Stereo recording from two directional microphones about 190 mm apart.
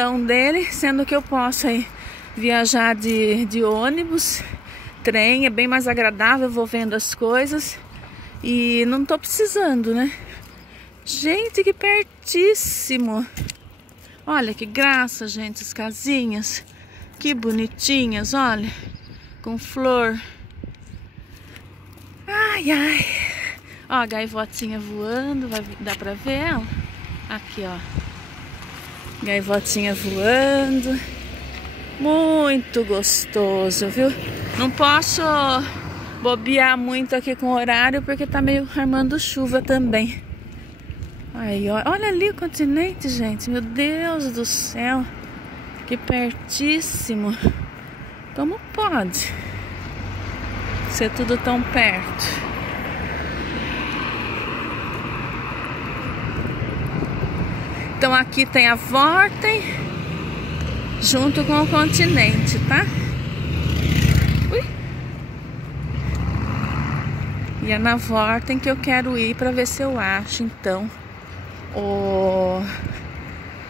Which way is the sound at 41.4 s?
15° right (ahead or behind).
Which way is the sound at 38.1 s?
20° right (ahead or behind).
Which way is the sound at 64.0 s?
50° left (ahead or behind).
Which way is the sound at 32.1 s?
30° right (ahead or behind).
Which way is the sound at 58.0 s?
15° right (ahead or behind).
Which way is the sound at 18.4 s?
5° right (ahead or behind).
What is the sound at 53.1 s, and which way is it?
Vehicle, 55° left (ahead or behind).